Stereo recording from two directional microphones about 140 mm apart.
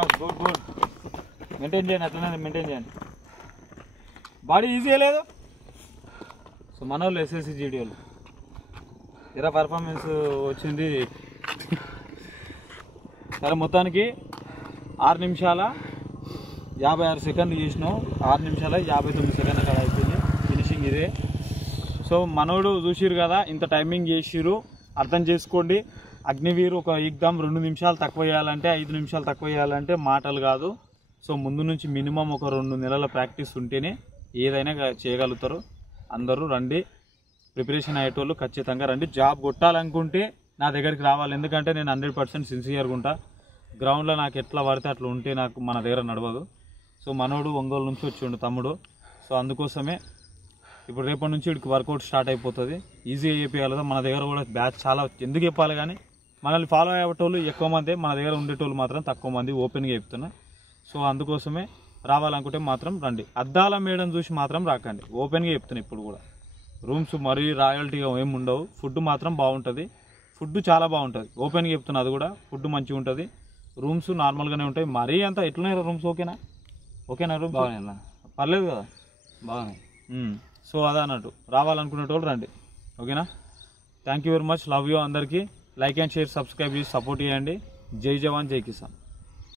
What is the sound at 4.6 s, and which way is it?
Speech, 20° right (ahead or behind).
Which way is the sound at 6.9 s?
10° right (ahead or behind).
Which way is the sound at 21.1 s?
45° right (ahead or behind).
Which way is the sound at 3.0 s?
50° left (ahead or behind).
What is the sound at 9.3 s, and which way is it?
Speech, 10° right (ahead or behind).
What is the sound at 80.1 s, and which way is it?
A man's voice, 20° right (ahead or behind).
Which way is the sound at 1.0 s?
55° left (ahead or behind).